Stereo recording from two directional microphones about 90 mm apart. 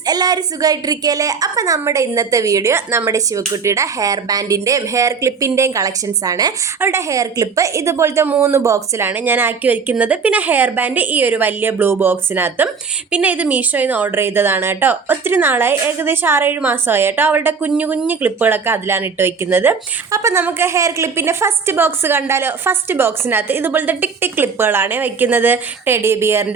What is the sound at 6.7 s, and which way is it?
A woman's voice, 25° right (ahead or behind).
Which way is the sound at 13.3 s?
20° right (ahead or behind).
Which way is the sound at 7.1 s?
40° right (ahead or behind).